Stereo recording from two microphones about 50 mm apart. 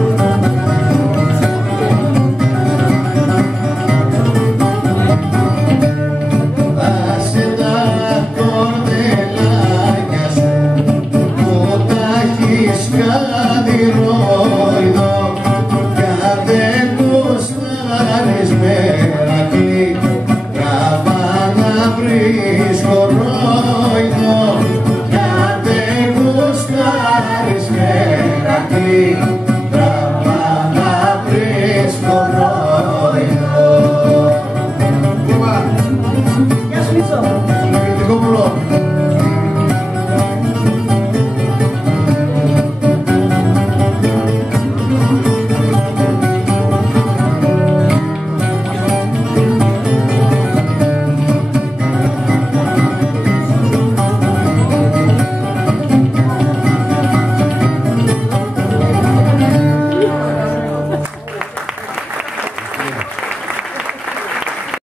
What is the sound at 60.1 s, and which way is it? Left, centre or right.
Music, centre.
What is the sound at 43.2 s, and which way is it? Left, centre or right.
Music, centre.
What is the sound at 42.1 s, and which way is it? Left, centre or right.
Music, centre.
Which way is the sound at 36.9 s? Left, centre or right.
Centre.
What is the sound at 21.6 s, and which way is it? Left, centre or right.
Music, centre.